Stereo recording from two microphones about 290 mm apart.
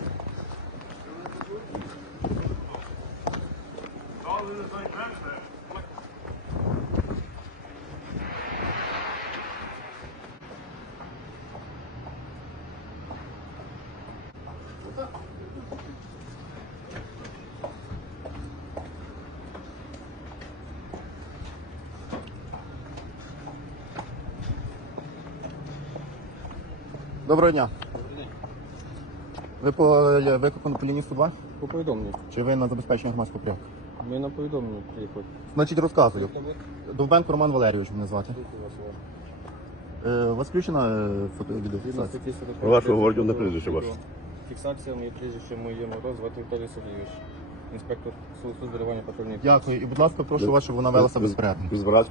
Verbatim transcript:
All in the same concept. Доброго дня. Доброго дня. Ви по виклику по лінії сто два? По повідомленню. Чи ви на забезпечення громадського порядку? Ми на повідомленню приїхали. Значить, розказую. Довбенко Роман Валерійович мене звати. Е, у вас включена фото відеофіксація? Вашого гвардію на прізвище ваше. Фіксація, моє прізвище, моє мороз, звати Віталій Сергійович. Інспектор служби реагування патрульної поліції. Дякую. І, будь ласка, прошу вас, щоб вона велася безперервно.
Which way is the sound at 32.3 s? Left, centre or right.
Right.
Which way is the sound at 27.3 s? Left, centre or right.
Centre.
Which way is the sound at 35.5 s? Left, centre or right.
Centre.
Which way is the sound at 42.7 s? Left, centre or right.
Centre.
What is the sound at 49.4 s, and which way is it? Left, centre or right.
Speech, right.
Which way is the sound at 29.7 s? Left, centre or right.
Centre.